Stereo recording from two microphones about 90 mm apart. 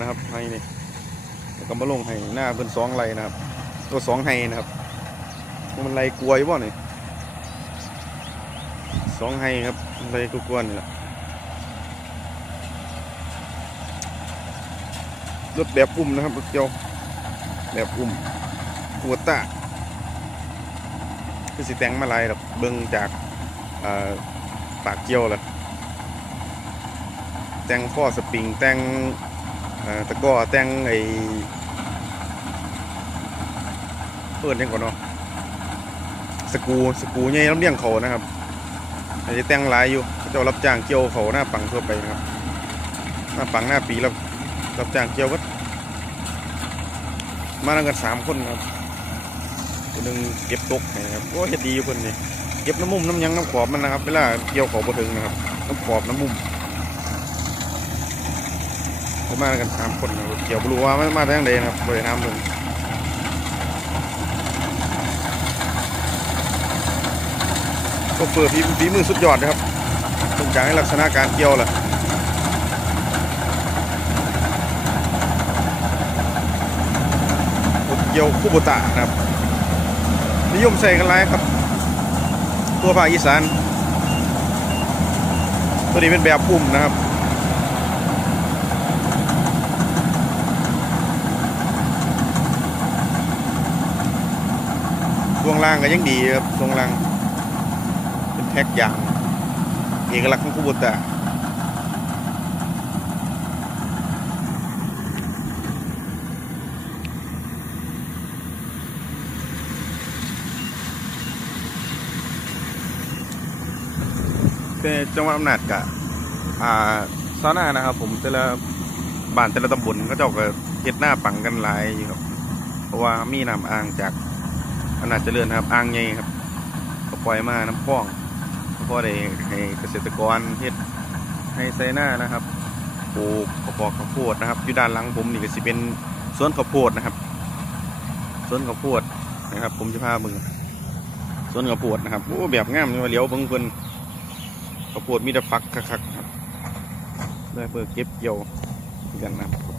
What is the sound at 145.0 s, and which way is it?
Speech, 20° right (ahead or behind).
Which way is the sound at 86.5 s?
5° left (ahead or behind).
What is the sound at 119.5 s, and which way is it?
Speech, 15° left (ahead or behind).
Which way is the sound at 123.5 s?
Centre (ahead or behind).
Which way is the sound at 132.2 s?
Centre (ahead or behind).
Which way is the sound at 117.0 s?
20° right (ahead or behind).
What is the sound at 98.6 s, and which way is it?
Speech, centre (ahead or behind).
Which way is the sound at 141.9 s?
15° right (ahead or behind).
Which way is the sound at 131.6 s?
25° right (ahead or behind).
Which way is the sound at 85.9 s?
Centre (ahead or behind).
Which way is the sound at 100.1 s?
Centre (ahead or behind).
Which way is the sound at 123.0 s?
20° right (ahead or behind).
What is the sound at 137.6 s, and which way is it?
Vehicle, centre (ahead or behind).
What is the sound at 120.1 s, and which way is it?
Speech, 10° left (ahead or behind).